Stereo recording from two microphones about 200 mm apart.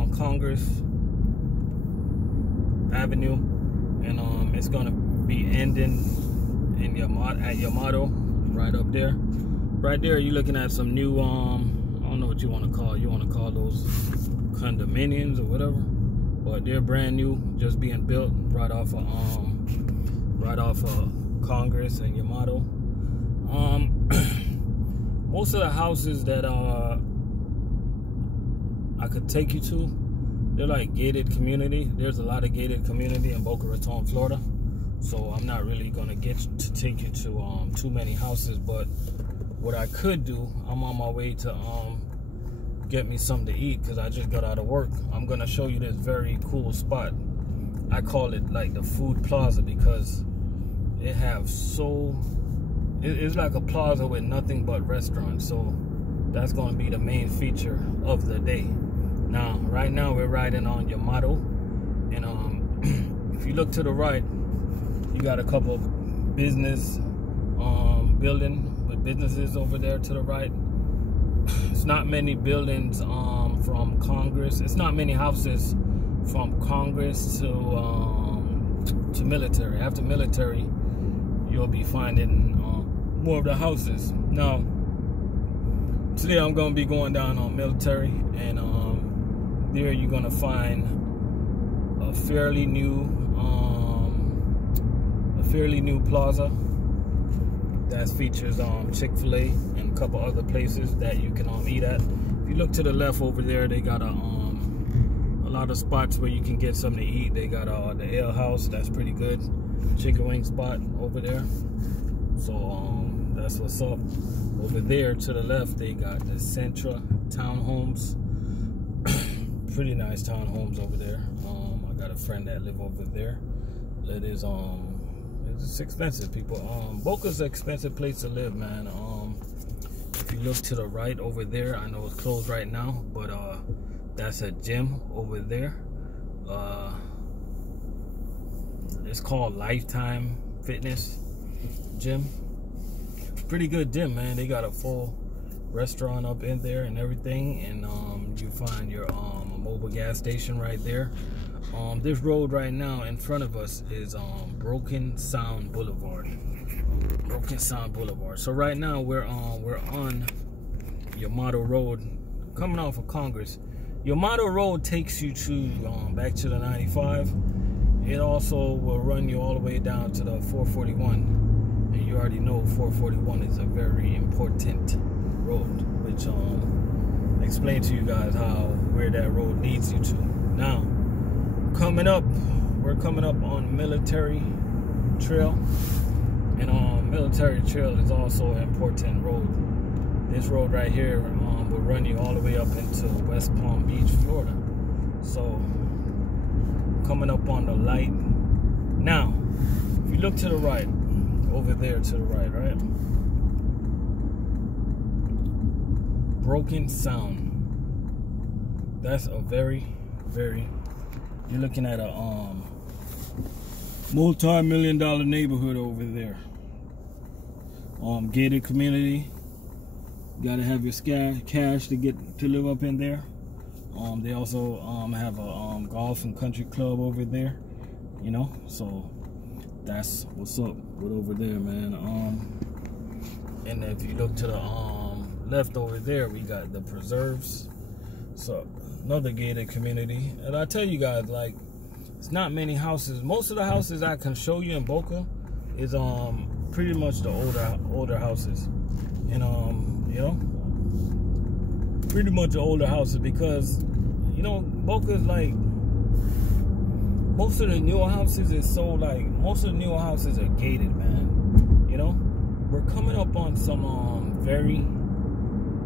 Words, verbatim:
on Congress Avenue, and um, it's gonna be ending in your at Yamato, right up there. Right there, you're looking at some new um, I don't know what you want to call. You want to call those condominiums or whatever, but they're brand new, just being built right off of um, right off of Congress and Yamato. Um, most of the houses that uh, I could take you to, they're like gated community. There's a lot of gated community in Boca Raton, Florida. So I'm not really gonna get to take you to um, too many houses, but what I could do, I'm on my way to um, get me something to eat because I just got out of work. I'm gonna show you this very cool spot. I call it like the food plaza because it have so, it, it's like a plaza with nothing but restaurants. So that's gonna be the main feature of the day. Now, right now we're riding on Yamato, and um, if you look to the right, you got a couple of business um, building with businesses over there to the right. It's not many buildings um, from Congress. It's not many houses from Congress to um, to military. After military, you'll be finding uh, more of the houses. Now, today I'm gonna be going down on military, and um, there you're gonna find a fairly new. Um, fairly new plaza that features um, Chick-fil-A and a couple other places that you can um, eat at. If you look to the left over there, they got a, um, a lot of spots where you can get something to eat. They got uh, the Ale House, that's pretty good. Chicken wing spot over there. So um, that's what's up. Over there to the left, they got the Centra townhomes. Pretty nice townhomes over there. Um, I got a friend that live over there. It is um. It's expensive, people. Um, Boca's an expensive place to live, man. Um, if you look to the right over there, I know it's closed right now, but uh, that's a gym over there. Uh, it's called Lifetime Fitness Gym. Pretty good gym, man. They got a full restaurant up in there and everything, and um, you find your um, mobile gas station right there. Um, this road right now in front of us is um, Broken Sound Boulevard. Broken Sound Boulevard. So right now we're on we're on Yamato Road, coming off of Congress. Yamato Road takes you to um, back to the ninety-five. It also will run you all the way down to the four forty-one, and you already know four forty-one is a very important road, which um, explain to you guys how where that road leads you to. Now, coming up, we're coming up on Military Trail, and um, Military Trail is also an important road. This road right here um, will run you all the way up into West Palm Beach, Florida. So, coming up on the light. Now, if you look to the right, over there to the right, right? Broken Sound. That's a very, very You're looking at a um, multi-million dollar neighborhood over there. Um, gated community. You gotta have your cash to get to live up in there. Um, they also um, have a um, golf and country club over there. You know, so that's what's up with over there, man. Um, and if you look to the um, left over there, we got the preserves. So another gated community. And I tell you guys, like, it's not many houses. Most of the houses I can show you in Boca is um pretty much the older older houses. And um, you know, pretty much the older houses, because you know, Boca is like, most of the newer houses is so like most of the newer houses are gated, man. You know, we're coming up on some um very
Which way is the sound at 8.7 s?
30° left (ahead or behind).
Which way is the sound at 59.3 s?
10° left (ahead or behind).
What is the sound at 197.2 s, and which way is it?
Speech, 5° left (ahead or behind).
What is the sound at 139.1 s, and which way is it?
Speech, 10° right (ahead or behind).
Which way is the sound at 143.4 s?
5° right (ahead or behind).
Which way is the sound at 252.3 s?
10° left (ahead or behind).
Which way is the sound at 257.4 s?
10° left (ahead or behind).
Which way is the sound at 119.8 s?
25° left (ahead or behind).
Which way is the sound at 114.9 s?
30° left (ahead or behind).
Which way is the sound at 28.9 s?
30° left (ahead or behind).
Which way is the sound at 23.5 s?
30° left (ahead or behind).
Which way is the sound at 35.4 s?
30° left (ahead or behind).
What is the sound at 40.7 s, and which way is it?
Speech, 25° left (ahead or behind).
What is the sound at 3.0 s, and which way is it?
Speech, 5° left (ahead or behind).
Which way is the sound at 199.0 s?
5° left (ahead or behind).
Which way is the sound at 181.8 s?
Centre (ahead or behind).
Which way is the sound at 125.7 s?
25° left (ahead or behind).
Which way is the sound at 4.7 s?
5° left (ahead or behind).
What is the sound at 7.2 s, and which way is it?
Speech, 10° left (ahead or behind).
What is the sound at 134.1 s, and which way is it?
Speech, 10° right (ahead or behind).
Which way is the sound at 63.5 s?
15° left (ahead or behind).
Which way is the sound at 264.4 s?
15° left (ahead or behind).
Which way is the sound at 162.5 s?
Centre (ahead or behind).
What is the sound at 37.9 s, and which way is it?
Speech, 25° left (ahead or behind).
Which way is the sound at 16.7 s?
20° left (ahead or behind).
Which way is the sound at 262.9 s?
10° left (ahead or behind).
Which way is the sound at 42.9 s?
30° left (ahead or behind).